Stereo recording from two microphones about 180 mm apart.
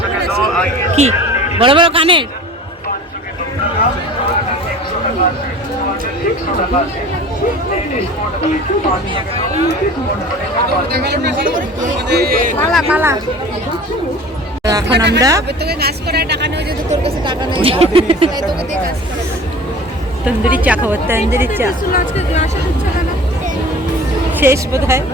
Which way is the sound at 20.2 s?
10° right (ahead or behind).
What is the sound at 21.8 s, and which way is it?
A woman's voice, 50° left (ahead or behind).